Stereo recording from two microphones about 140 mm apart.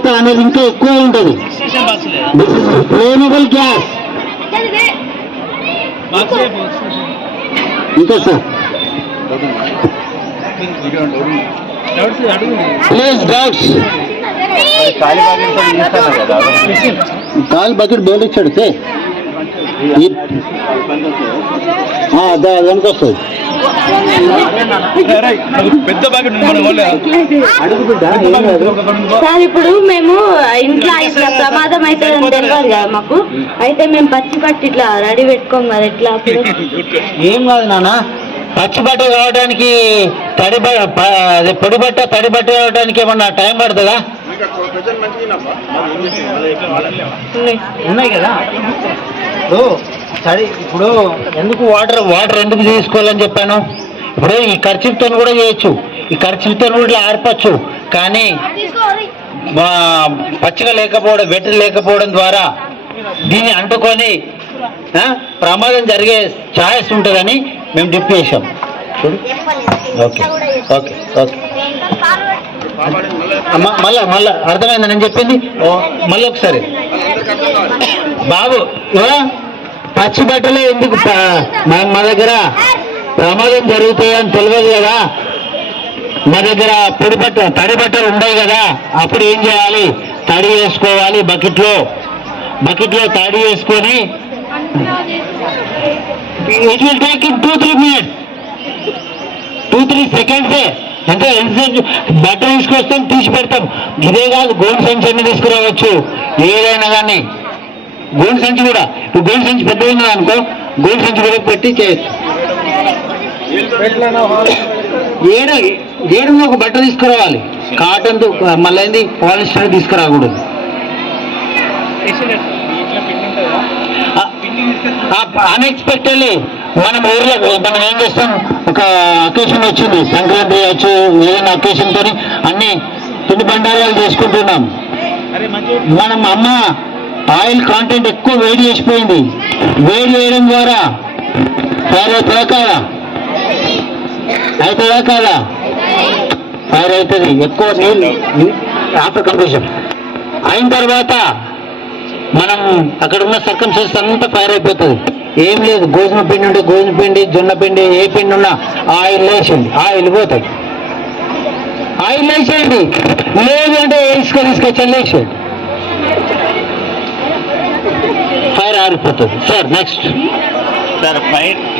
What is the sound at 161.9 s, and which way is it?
A man's voice, 30° left (ahead or behind).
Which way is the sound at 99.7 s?
30° left (ahead or behind).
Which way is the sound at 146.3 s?
40° left (ahead or behind).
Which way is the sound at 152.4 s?
40° left (ahead or behind).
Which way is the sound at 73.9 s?
45° left (ahead or behind).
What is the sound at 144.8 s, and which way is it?
A man's voice, 35° left (ahead or behind).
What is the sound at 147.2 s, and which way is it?
A man's voice, 35° left (ahead or behind).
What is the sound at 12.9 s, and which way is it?
A man's voice, 35° left (ahead or behind).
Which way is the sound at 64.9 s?
40° left (ahead or behind).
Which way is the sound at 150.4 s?
40° left (ahead or behind).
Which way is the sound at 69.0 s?
25° left (ahead or behind).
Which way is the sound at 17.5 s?
40° left (ahead or behind).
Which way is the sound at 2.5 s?
30° left (ahead or behind).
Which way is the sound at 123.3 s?
40° left (ahead or behind).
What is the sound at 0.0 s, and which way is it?
A man's voice, 25° left (ahead or behind).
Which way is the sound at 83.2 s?
30° left (ahead or behind).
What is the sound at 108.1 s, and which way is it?
A man's voice, 30° left (ahead or behind).